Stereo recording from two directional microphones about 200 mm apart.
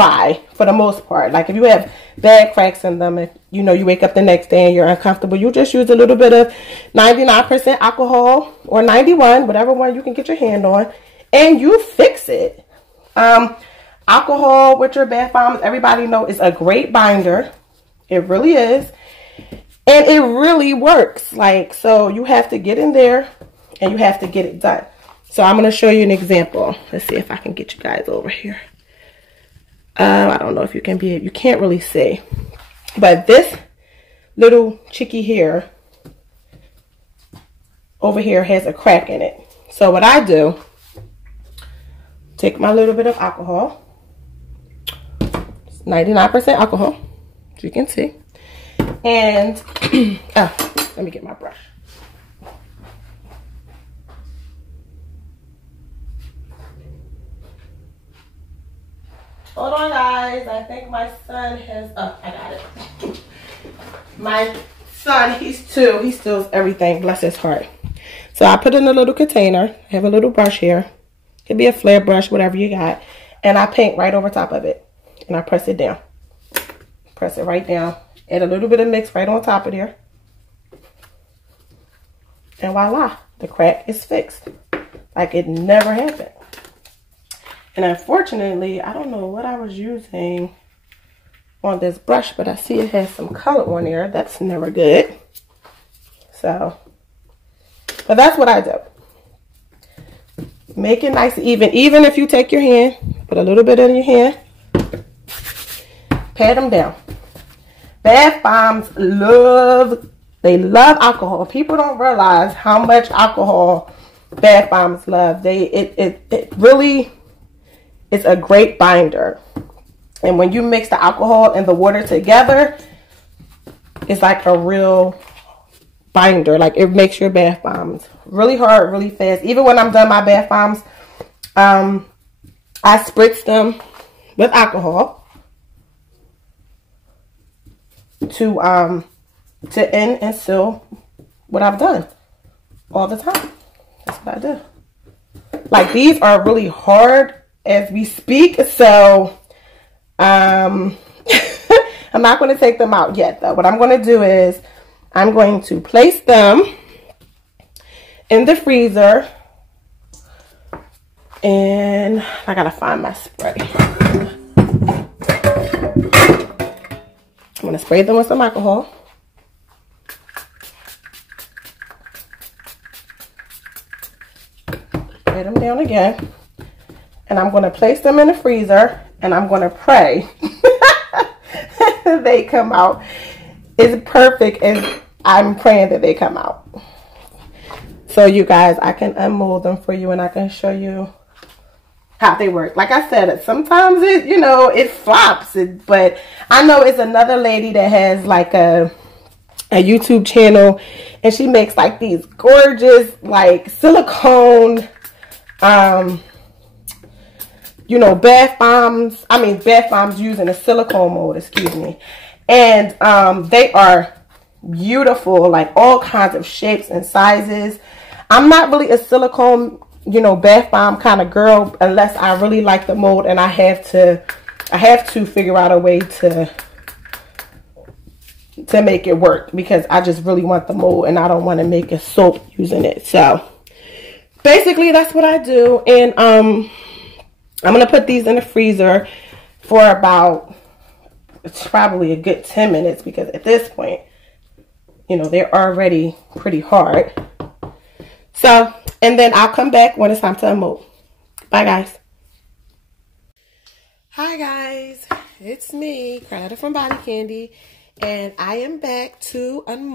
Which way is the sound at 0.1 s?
30° left (ahead or behind).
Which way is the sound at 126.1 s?
35° left (ahead or behind).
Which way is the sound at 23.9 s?
35° left (ahead or behind).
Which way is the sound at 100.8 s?
20° left (ahead or behind).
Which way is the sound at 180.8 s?
15° left (ahead or behind).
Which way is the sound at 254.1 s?
45° left (ahead or behind).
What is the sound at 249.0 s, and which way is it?
Speech, 40° left (ahead or behind).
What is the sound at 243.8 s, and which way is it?
Speech, 35° left (ahead or behind).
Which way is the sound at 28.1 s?
Centre (ahead or behind).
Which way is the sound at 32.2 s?
Centre (ahead or behind).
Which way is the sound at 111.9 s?
Centre (ahead or behind).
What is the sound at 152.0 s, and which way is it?
Speech, 25° left (ahead or behind).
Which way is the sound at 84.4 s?
Centre (ahead or behind).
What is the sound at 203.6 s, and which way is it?
A woman's voice, 30° left (ahead or behind).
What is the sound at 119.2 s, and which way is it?
Speech, 15° left (ahead or behind).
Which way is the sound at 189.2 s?
30° left (ahead or behind).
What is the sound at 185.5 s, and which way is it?
Speech, 20° left (ahead or behind).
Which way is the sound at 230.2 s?
20° left (ahead or behind).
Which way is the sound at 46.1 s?
25° left (ahead or behind).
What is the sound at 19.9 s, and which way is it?
Speech, 25° left (ahead or behind).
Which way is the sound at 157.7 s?
35° left (ahead or behind).